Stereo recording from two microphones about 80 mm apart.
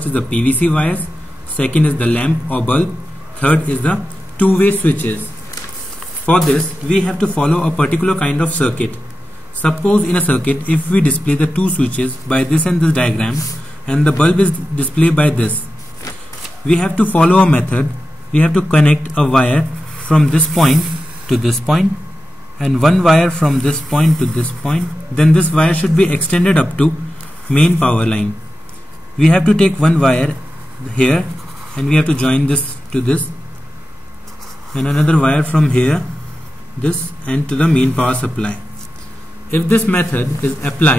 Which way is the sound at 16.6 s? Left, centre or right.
Centre.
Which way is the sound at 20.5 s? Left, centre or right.
Centre.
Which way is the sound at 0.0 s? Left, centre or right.
Centre.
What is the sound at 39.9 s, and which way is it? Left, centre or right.
A man's voice, left.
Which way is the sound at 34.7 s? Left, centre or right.
Centre.